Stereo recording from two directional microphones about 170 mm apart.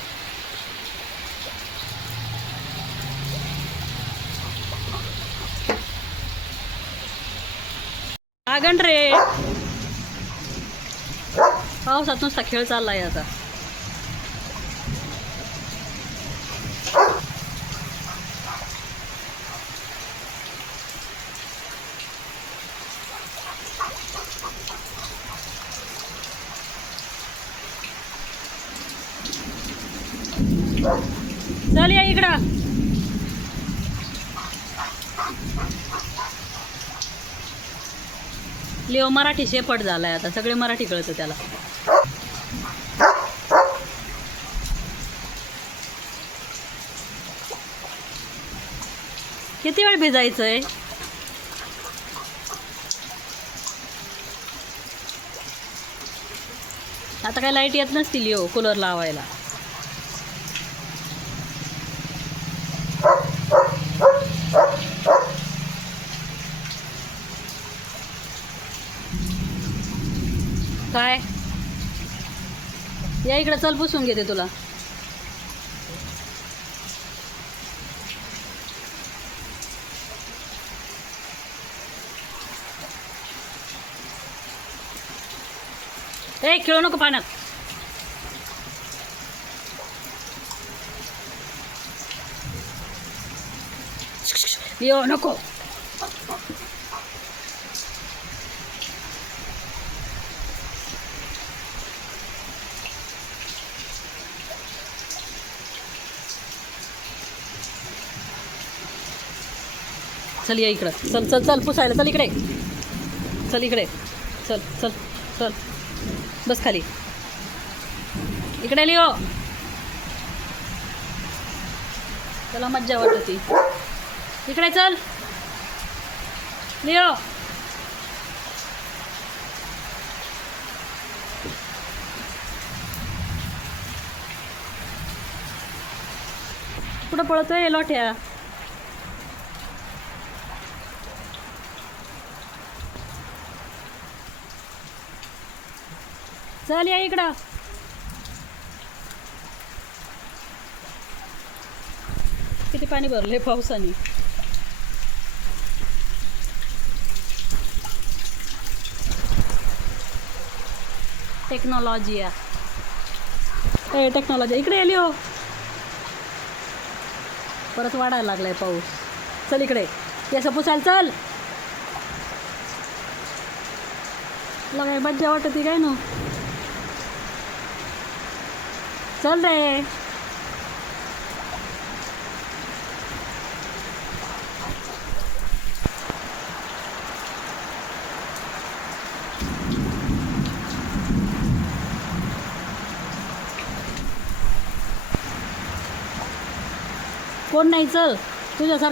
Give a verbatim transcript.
आगंड रे, पावसात नुसता खेळ चाललाय आता. चल या इकडं. लिओ मराठी शेपट झालाय आता, सगळे मराठी कळतं त्याला. किती वेळ भिजायचंय? आता काय लाईट येत नसतील लिओ कूलर लावायला. काय या इकडे, चल पुसून घेते तुला. ए खेळू नको पाण्यात. लिओ नको. चल या इकडं, चल चल चल पुसायला. चल इकडे, चल इकडे, चल चल चल बस खाली. इकडे लिओ, त्याला मज्जा वाटती. इकडे चल लिओ. कुठं पळतोय लोट्या? चल या इकडं. किती पाणी भरले पावसाने. टेक्नॉलॉजी आहे, टेक्नॉलॉजी. इकडे आली हो, परत वाढायला लागलाय पाऊस. चल इकडे, याचं पुसायला चल. तुला काय मज्जा वाटते काय ना? चल रे. कोण नाही, चल तुझ्यासारखं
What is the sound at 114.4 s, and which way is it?
Speech, centre (ahead or behind).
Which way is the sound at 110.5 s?
Centre (ahead or behind).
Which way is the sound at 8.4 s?
10° left (ahead or behind).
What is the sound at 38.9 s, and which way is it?
Speech, 5° left (ahead or behind).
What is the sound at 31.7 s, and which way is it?
Speech, 10° left (ahead or behind).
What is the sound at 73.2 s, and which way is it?
Speech, 10° left (ahead or behind).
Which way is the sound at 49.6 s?
10° left (ahead or behind).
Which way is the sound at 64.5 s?
5° left (ahead or behind).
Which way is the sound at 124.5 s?
5° right (ahead or behind).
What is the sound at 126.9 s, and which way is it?
Speech, centre (ahead or behind).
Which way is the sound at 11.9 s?
5° left (ahead or behind).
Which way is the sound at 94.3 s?
10° left (ahead or behind).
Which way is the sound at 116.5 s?
15° left (ahead or behind).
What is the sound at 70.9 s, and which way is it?
Speech, 10° left (ahead or behind).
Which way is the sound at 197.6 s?
25° left (ahead or behind).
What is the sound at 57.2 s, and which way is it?
Speech, 5° left (ahead or behind).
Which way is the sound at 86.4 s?
10° left (ahead or behind).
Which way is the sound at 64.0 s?
10° left (ahead or behind).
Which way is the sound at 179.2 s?
20° left (ahead or behind).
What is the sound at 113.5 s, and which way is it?
Speech, 15° left (ahead or behind).